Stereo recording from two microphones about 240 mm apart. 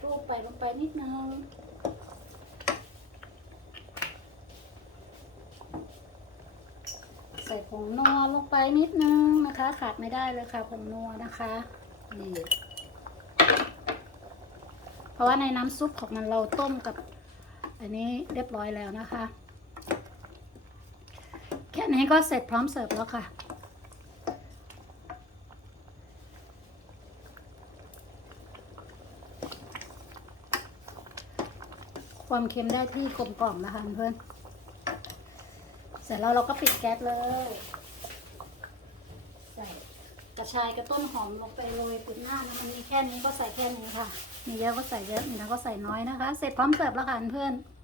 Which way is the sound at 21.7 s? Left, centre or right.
Centre.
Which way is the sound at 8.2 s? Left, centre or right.
Centre.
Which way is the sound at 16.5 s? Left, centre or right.
Centre.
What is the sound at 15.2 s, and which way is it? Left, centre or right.
Speech, centre.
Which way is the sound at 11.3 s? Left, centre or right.
Centre.